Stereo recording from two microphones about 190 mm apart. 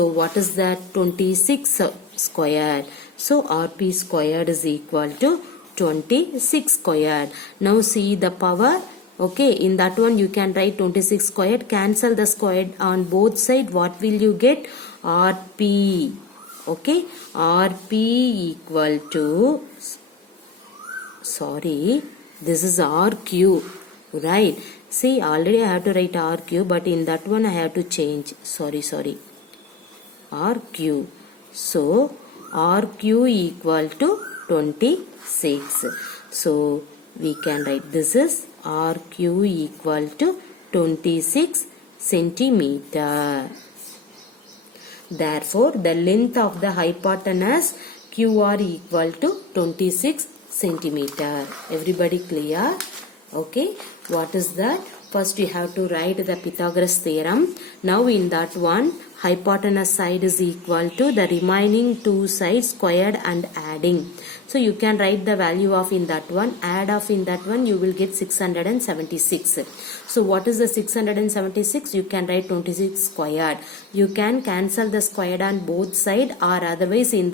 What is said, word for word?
So what is that? twenty-six squared. So R P squared is equal to twenty-six squared. Now see the power. Okay, in that one you can write twenty-six squared. Cancel the squared on both sides. What will you get? R P. Okay, R P equal to, sorry, this is R Q, right? See, already I have to write R Q, but in that one I have to change. Sorry, sorry. R Q. So R Q equal to twenty-six. So we can write this is R Q equal to twenty-six centimeter. Therefore, the length of the hypotenuse Q R equal to twenty-six centimeter. Everybody clear? Okay. What is that? First you have to write the Pythagoras theorem. Now in that one, hypotenuse side is equal to the remaining two sides squared and adding. So you can write the value of in that one. Add of in that one, you will get six hundred seventy-six. So what is the six hundred seventy-six? You can write twenty-six squared. You can cancel the squared on both sides, or otherwise in the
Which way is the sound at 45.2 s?
55° left (ahead or behind).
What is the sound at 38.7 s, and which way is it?
Speech, 55° left (ahead or behind).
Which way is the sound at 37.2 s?
55° left (ahead or behind).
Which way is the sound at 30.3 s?
60° left (ahead or behind).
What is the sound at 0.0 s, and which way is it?
A woman's voice, 55° left (ahead or behind).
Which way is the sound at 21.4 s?
60° left (ahead or behind).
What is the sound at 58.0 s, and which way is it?
Speech, 60° left (ahead or behind).